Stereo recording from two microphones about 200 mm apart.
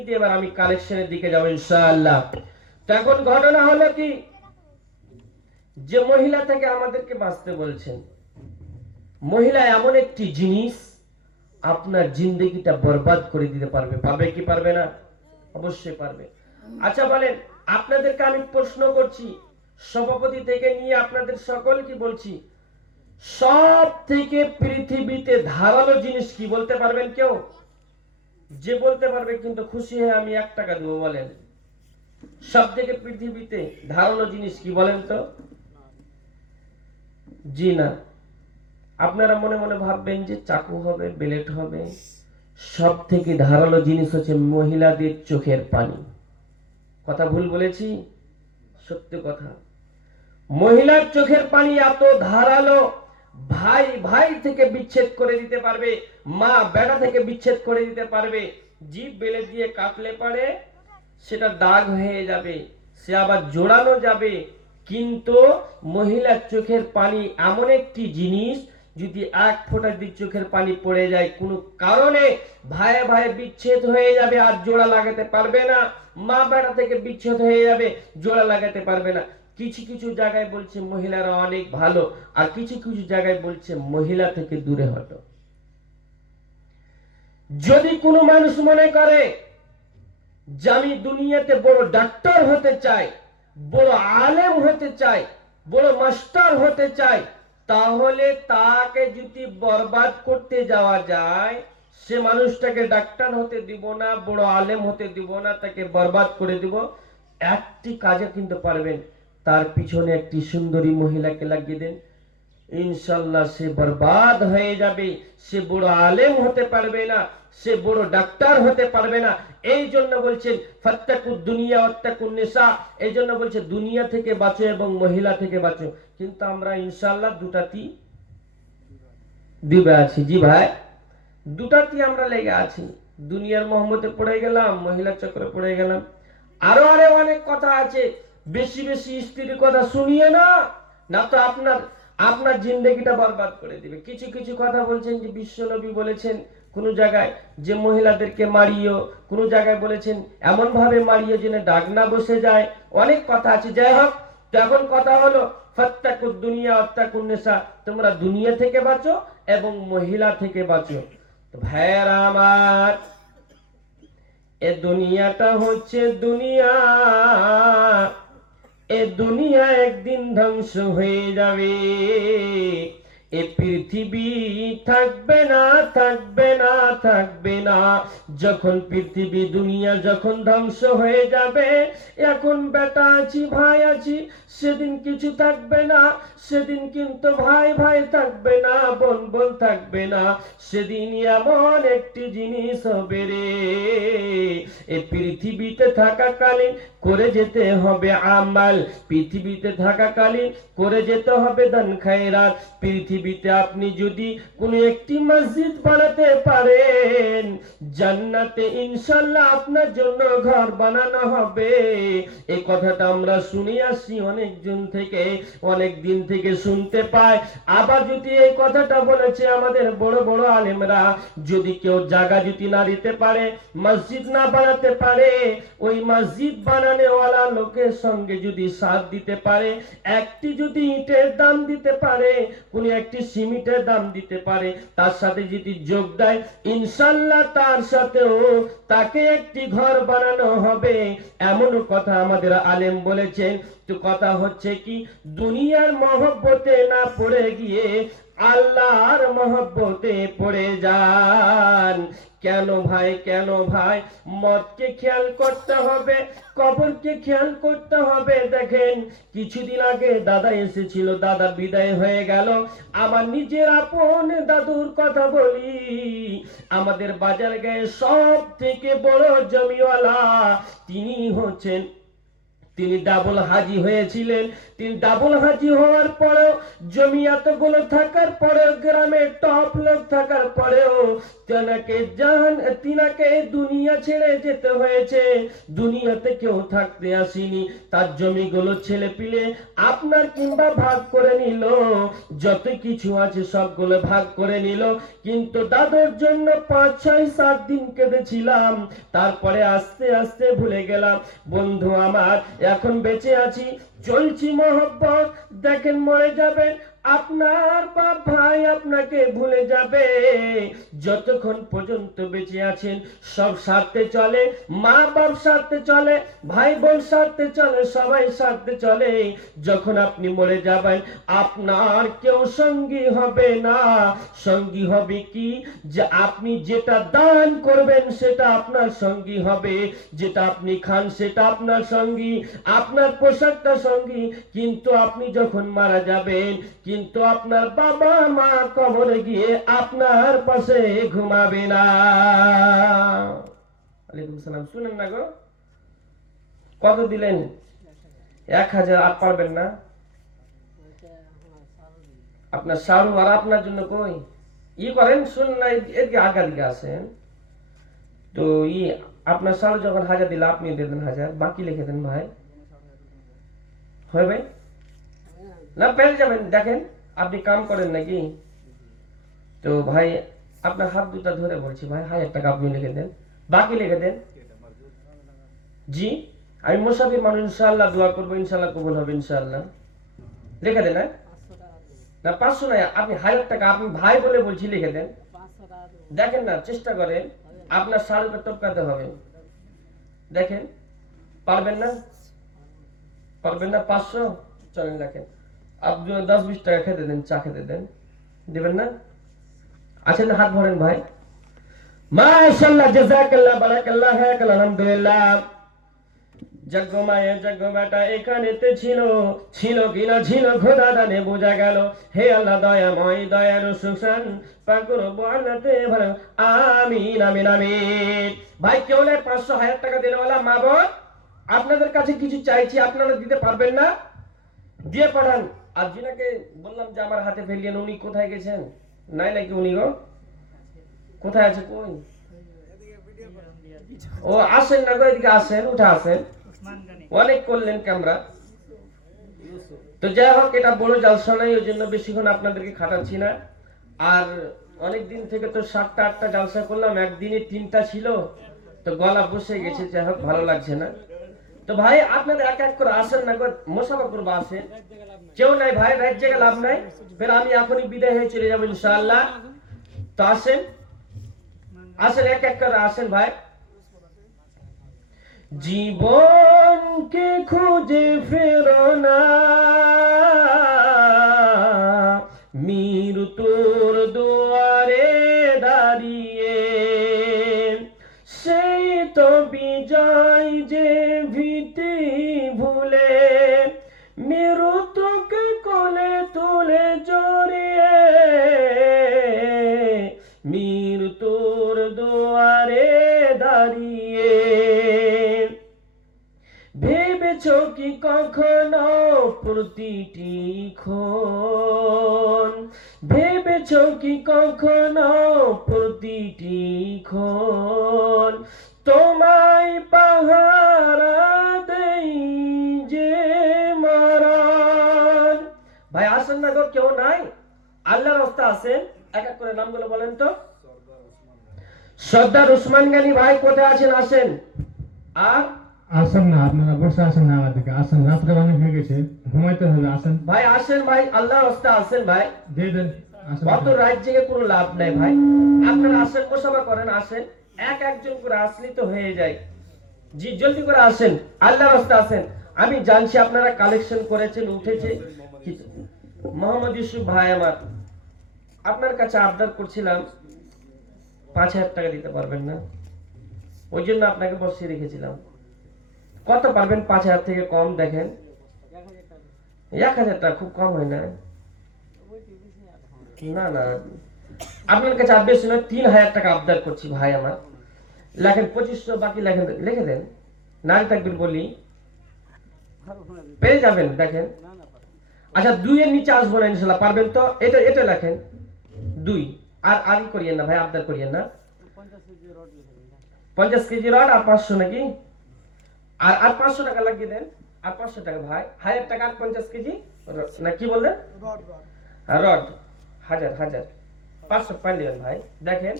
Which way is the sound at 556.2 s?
55° right (ahead or behind).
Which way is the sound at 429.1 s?
55° right (ahead or behind).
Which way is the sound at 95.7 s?
55° right (ahead or behind).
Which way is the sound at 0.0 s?
55° right (ahead or behind).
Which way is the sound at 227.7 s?
50° right (ahead or behind).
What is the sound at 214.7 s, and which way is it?
Speech, 55° right (ahead or behind).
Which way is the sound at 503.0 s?
55° right (ahead or behind).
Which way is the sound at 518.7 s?
50° right (ahead or behind).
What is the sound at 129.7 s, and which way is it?
A man's voice, 50° right (ahead or behind).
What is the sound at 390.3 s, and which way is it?
Speech, 50° right (ahead or behind).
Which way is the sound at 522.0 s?
50° right (ahead or behind).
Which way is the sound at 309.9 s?
55° right (ahead or behind).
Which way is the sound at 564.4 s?
35° right (ahead or behind).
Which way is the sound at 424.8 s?
50° right (ahead or behind).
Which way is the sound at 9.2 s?
50° right (ahead or behind).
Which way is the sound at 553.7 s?
55° right (ahead or behind).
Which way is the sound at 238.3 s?
50° right (ahead or behind).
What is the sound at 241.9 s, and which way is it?
Speech, 55° right (ahead or behind).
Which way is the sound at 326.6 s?
55° right (ahead or behind).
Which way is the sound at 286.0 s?
50° right (ahead or behind).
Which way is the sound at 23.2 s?
50° right (ahead or behind).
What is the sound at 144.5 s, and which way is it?
Speech, 50° right (ahead or behind).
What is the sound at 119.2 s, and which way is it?
A man's voice, 50° right (ahead or behind).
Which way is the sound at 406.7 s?
50° right (ahead or behind).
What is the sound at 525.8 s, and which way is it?
A man's voice, 50° right (ahead or behind).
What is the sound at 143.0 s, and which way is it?
Speech, 50° right (ahead or behind).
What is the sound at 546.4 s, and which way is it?
A man's voice, 55° right (ahead or behind).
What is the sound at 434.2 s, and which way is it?
Speech, 55° right (ahead or behind).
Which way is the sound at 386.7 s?
55° right (ahead or behind).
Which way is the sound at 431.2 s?
50° right (ahead or behind).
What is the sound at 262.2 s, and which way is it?
Speech, 55° right (ahead or behind).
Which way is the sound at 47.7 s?
55° right (ahead or behind).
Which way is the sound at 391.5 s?
55° right (ahead or behind).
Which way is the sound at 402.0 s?
50° right (ahead or behind).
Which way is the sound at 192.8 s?
55° right (ahead or behind).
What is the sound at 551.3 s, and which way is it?
A man's voice, 55° right (ahead or behind).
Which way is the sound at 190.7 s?
50° right (ahead or behind).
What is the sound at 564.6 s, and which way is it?
A man's voice, 50° right (ahead or behind).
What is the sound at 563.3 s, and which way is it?
A man's voice, 55° right (ahead or behind).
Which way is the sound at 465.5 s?
55° right (ahead or behind).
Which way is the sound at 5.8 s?
55° right (ahead or behind).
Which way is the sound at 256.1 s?
55° right (ahead or behind).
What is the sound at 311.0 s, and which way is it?
A man's voice, 55° right (ahead or behind).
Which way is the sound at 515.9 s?
55° right (ahead or behind).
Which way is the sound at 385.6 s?
25° right (ahead or behind).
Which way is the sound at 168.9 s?
50° right (ahead or behind).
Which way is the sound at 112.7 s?
50° right (ahead or behind).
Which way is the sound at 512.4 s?
50° right (ahead or behind).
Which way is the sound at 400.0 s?
55° right (ahead or behind).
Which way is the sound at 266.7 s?
55° right (ahead or behind).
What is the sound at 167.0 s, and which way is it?
Carnatic music, 50° right (ahead or behind).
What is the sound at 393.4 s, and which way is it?
Speech, 50° right (ahead or behind).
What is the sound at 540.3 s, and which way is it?
A man's voice, 55° right (ahead or behind).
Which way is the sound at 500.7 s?
50° right (ahead or behind).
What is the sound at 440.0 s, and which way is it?
A man's voice, 50° right (ahead or behind).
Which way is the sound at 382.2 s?
55° right (ahead or behind).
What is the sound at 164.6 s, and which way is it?
Speech, 55° right (ahead or behind).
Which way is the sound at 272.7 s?
50° right (ahead or behind).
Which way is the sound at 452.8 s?
50° right (ahead or behind).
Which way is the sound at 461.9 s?
55° right (ahead or behind).